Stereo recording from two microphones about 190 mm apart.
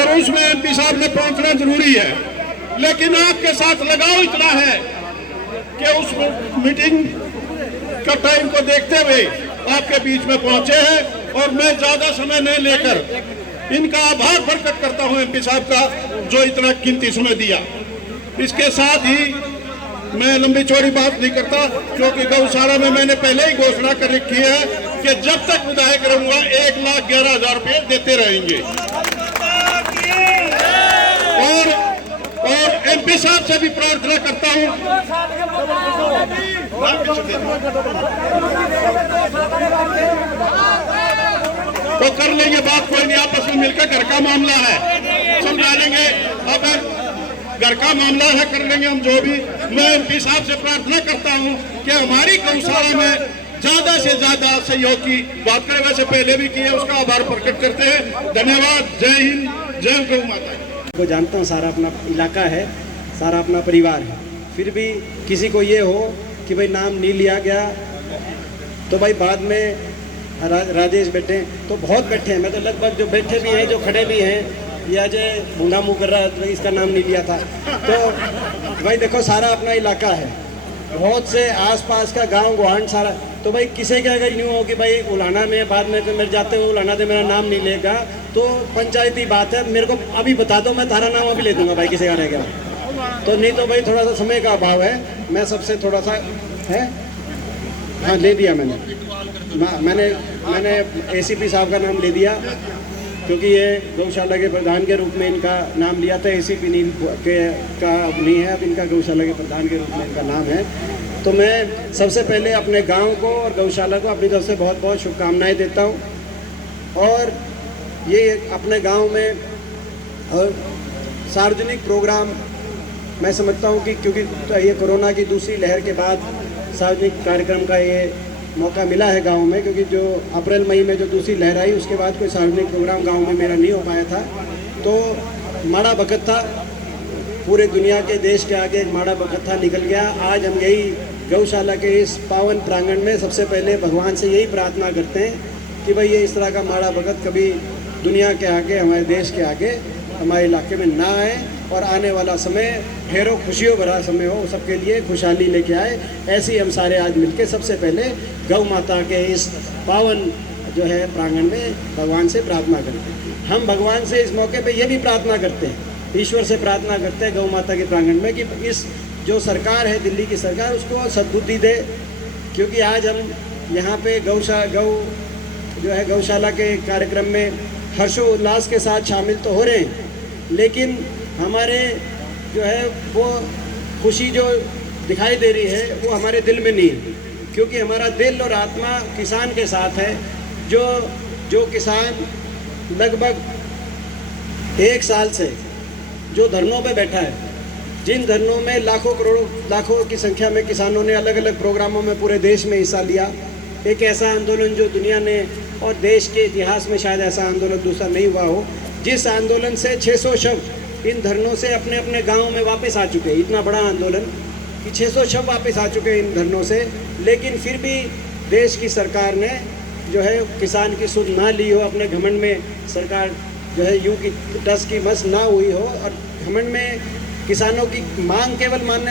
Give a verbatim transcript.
उसमें एमपी साहब ने पहुंचना जरूरी है, लेकिन आपके साथ लगाव इतना है कि उस मीटिंग का टाइम को देखते हुए आपके बीच में पहुंचे हैं और मैं ज्यादा समय नहीं लेकर इनका आभार प्रकट करता हूं एमपी साहब का, जो इतना कीमती समय दिया। इसके साथ ही मैं लंबी चौड़ी बात नहीं करता, क्योंकि गौशाला में मैंने पहले ही घोषणा कर रखी है कि जब तक विधायक रहूंगा एक लाख ग्यारह हजार रुपये देते रहेंगे। और और एमपी साहब से भी प्रार्थना करता हूं, तो कर लेंगे बात, कोई नहीं, आपस में मिलकर घर का मामला है समझा लेंगे। अगर घर का मामला है कर लेंगे हम जो भी। मैं एमपी साहब से प्रार्थना करता हूं कि हमारी गौशाला में ज्यादा से ज्यादा सहयोग की बात करें, वैसे पहले भी की है, उसका आभार प्रकट करते हैं। धन्यवाद। जय हिंद, जय गौ माता। को जानता हूँ, सारा अपना इलाका है, सारा अपना परिवार है, फिर भी किसी को ये हो कि भाई नाम नहीं लिया गया, तो भाई बाद में रा, राजेश बैठे तो बहुत बैठे हैं, मैं तो लगभग जो बैठे भी हैं जो खड़े भी हैं, या जो भूंगा मुँह कर रहा है इसका नाम नहीं लिया था, तो भाई देखो सारा अपना इलाका है, बहुत से आसपास का गांव गुहान सारा, तो भाई किसी के अगर यूँ हो कि भाई उलाना में बाद में तो मेरे जाते हुए उलाना दे मेरा नाम नहीं लेगा, तो पंचायती बात है, मेरे को अभी बता दो, मैं तारा नाम अभी ले दूंगा भाई किसी का रह गया तो, नहीं तो भाई थोड़ा सा समय का अभाव है, मैं सबसे थोड़ा सा है, हाँ ले दिया मैंने मैंने मैंने एसीपी साहब का नाम ले दिया, क्योंकि ये गौशाला के प्रधान के रूप में इनका नाम लिया था, एसीपी नहीं के का अब नहीं है, अब इनका गौशाला के प्रधान के रूप में इनका नाम है। तो मैं सबसे पहले अपने गांव को और गौशाला को अपनी तरफ से बहुत बहुत शुभकामनाएं देता हूं, और ये अपने गांव में और सार्वजनिक प्रोग्राम मैं समझता हूं कि क्योंकि ये कोरोना की दूसरी लहर के बाद सार्वजनिक कार्यक्रम का ये मौका मिला है गांव में, क्योंकि जो अप्रैल मई में जो दूसरी लहर आई उसके बाद कोई सार्वजनिक प्रोग्राम गांव में मेरा नहीं हो पाया था, तो माड़ा वक्त था, पूरे दुनिया के देश के आगे एक माड़ा वक्त था, निकल गया। आज हम यही गौशाला के इस पावन प्रांगण में सबसे पहले भगवान से यही प्रार्थना करते हैं कि भाई ये इस तरह का माड़ा वक्त कभी दुनिया के आगे, हमारे देश के आगे, हमारे इलाके में ना आए, और आने वाला समय ढेरों खुशियों भरा समय हो, सबके लिए खुशहाली लेके आए। ऐसे ही हम सारे आज मिलके सबसे पहले गौ माता के इस पावन जो है प्रांगण में भगवान से प्रार्थना करते हैं। हम भगवान से इस मौके पे ये भी प्रार्थना करते हैं, ईश्वर से प्रार्थना करते हैं गौ माता के प्रांगण में कि इस जो सरकार है दिल्ली की सरकार, उसको सद्बुद्धि दे, क्योंकि आज हम यहाँ पे गौशा गौ जो है गौशाला के कार्यक्रम में हर्षोल्लास के साथ शामिल तो हो रहे हैं, लेकिन हमारे जो है वो खुशी जो दिखाई दे रही है वो हमारे दिल में नहीं है, क्योंकि हमारा दिल और आत्मा किसान के साथ है। जो जो किसान लगभग एक साल से जो धरनों पे बैठा है, जिन धरनों में लाखों करोड़ों लाखों की संख्या में किसानों ने अलग अलग प्रोग्रामों में पूरे देश में हिस्सा लिया, एक ऐसा आंदोलन जो दुनिया ने और देश के इतिहास में शायद ऐसा आंदोलन दूसरा नहीं हुआ हो, जिस आंदोलन से छह सौ शव इन धरनों से अपने अपने गाँव में वापस आ चुके हैं। इतना बड़ा आंदोलन कि छह सौ शव वापस आ चुके हैं इन धरनों से, लेकिन फिर भी देश की सरकार ने जो है किसान की सुध ना ली हो, अपने घमंड में सरकार जो है यूं की टस की मस ना हुई हो, और घमंड में किसानों की मांग केवल मानने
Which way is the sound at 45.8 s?
55° left (ahead or behind).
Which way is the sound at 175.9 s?
55° left (ahead or behind).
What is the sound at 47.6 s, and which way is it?
A man's voice, 55° left (ahead or behind).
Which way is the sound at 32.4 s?
55° left (ahead or behind).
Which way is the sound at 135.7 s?
55° left (ahead or behind).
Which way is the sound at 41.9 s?
55° left (ahead or behind).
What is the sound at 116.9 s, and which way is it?
A man's voice, 55° left (ahead or behind).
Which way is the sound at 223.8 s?
55° left (ahead or behind).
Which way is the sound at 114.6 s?
55° left (ahead or behind).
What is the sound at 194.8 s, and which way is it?
A man's voice, 55° left (ahead or behind).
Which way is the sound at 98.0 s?
55° left (ahead or behind).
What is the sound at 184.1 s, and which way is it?
A man's voice, 55° left (ahead or behind).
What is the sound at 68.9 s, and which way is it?
A man's voice, 55° left (ahead or behind).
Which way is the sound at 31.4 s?
55° left (ahead or behind).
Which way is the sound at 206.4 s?
55° left (ahead or behind).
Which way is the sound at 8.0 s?
50° left (ahead or behind).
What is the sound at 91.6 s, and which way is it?
Speech, 55° left (ahead or behind).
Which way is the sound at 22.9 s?
55° left (ahead or behind).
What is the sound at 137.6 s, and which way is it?
Speech, 55° left (ahead or behind).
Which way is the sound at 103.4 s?
50° left (ahead or behind).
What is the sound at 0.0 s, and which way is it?
A man's voice, 55° left (ahead or behind).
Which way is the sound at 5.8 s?
50° left (ahead or behind).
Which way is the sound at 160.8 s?
55° left (ahead or behind).